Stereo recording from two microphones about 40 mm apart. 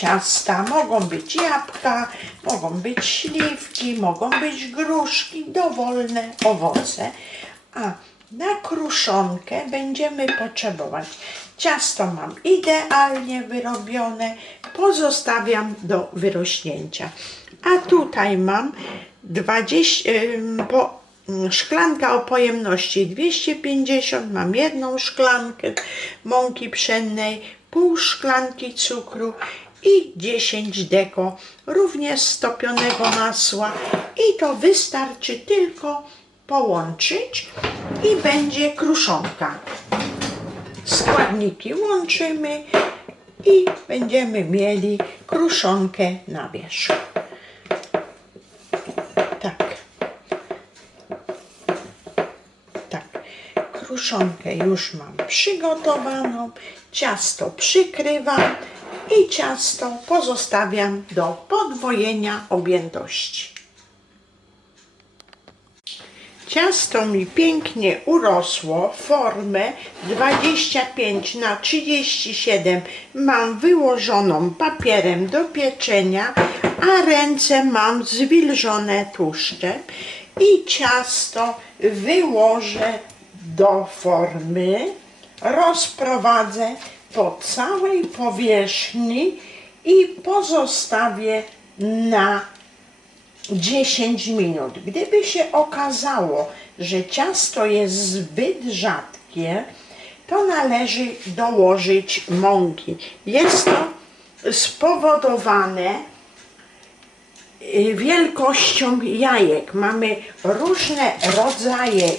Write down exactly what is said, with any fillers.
ciasta, mogą być jabłka, mogą być śliwki, mogą być gruszki, dowolne owoce. A na kruszonkę będziemy potrzebować. Ciasto mam idealnie wyrobione, pozostawiam do wyrośnięcia. A tutaj mam dwadzieścia, po, szklanka o pojemności dwieście pięćdziesiąt, mam jedną szklankę mąki pszennej, pół szklanki cukru i dziesięć deko również stopionego masła i to wystarczy tylko połączyć i będzie kruszonka. Składniki łączymy i będziemy mieli kruszonkę na wierzch. Tak. Tak. Kruszonkę już mam przygotowaną, ciasto przykrywam i ciasto pozostawiam do podwojenia objętości. Ciasto mi pięknie urosło w formę dwadzieścia pięć na trzydzieści siedem. Mam wyłożoną papierem do pieczenia, a ręce mam zwilżone tłuszczem i ciasto wyłożę do formy, rozprowadzę po całej powierzchni i pozostawię na dziesięć minut. Gdyby się okazało, że ciasto jest zbyt rzadkie, to należy dołożyć mąki. Jest to spowodowane wielkością jajek. Mamy różne rodzaje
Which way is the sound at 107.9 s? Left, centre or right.
Left.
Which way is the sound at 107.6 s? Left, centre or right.
Centre.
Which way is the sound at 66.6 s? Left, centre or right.
Left.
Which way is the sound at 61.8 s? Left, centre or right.
Centre.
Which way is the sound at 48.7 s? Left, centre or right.
Centre.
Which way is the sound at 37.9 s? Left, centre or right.
Left.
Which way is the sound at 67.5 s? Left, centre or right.
Centre.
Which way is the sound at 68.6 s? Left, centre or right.
Centre.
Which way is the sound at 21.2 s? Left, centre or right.
Centre.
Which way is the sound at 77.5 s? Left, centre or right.
Centre.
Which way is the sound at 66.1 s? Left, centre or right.
Centre.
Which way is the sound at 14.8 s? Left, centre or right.
Left.